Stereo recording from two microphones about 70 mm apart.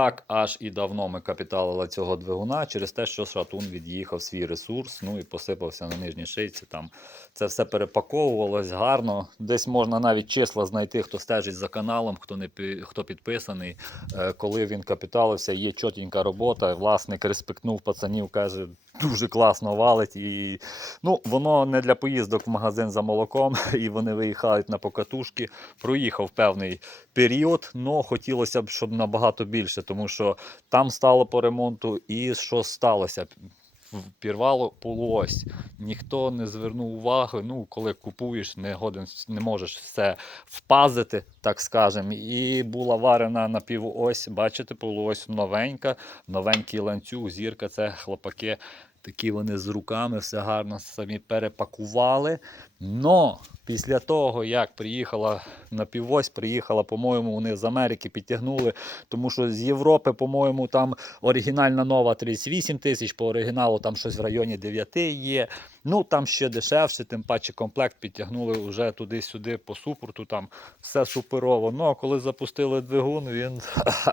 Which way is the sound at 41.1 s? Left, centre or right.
Right.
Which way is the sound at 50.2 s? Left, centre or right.
Right.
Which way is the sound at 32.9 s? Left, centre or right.
Right.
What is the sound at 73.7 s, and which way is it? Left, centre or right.
Speech, right.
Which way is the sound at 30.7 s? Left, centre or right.
Right.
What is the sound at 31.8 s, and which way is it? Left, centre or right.
Speech, right.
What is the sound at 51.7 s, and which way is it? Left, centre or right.
Speech, right.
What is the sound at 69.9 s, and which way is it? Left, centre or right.
Speech, right.